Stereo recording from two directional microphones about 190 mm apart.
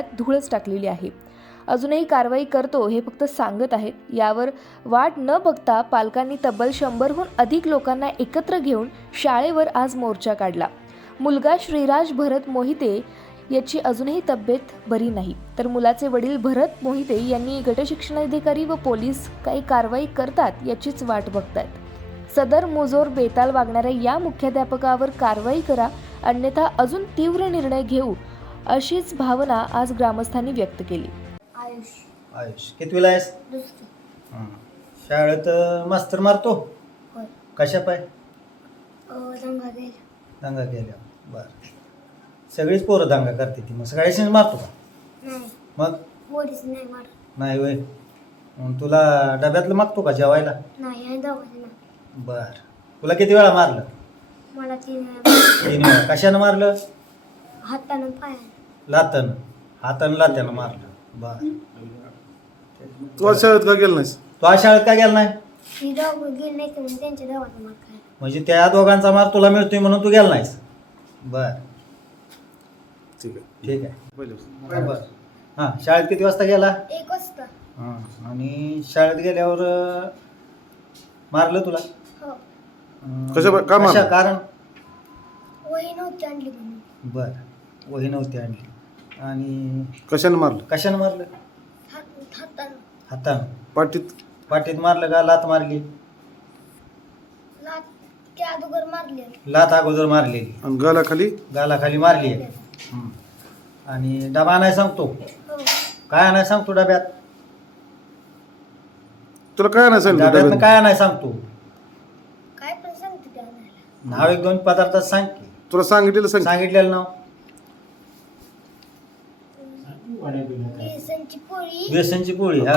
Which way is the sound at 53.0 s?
15° right (ahead or behind).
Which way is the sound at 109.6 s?
15° right (ahead or behind).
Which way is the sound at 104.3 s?
10° right (ahead or behind).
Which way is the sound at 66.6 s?
10° right (ahead or behind).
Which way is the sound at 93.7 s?
15° right (ahead or behind).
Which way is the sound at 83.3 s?
15° right (ahead or behind).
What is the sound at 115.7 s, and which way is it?
A man's voice, 15° right (ahead or behind).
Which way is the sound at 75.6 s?
5° right (ahead or behind).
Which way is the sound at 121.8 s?
10° right (ahead or behind).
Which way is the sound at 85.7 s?
10° right (ahead or behind).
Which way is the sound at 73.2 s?
15° right (ahead or behind).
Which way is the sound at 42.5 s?
15° right (ahead or behind).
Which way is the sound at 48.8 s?
15° right (ahead or behind).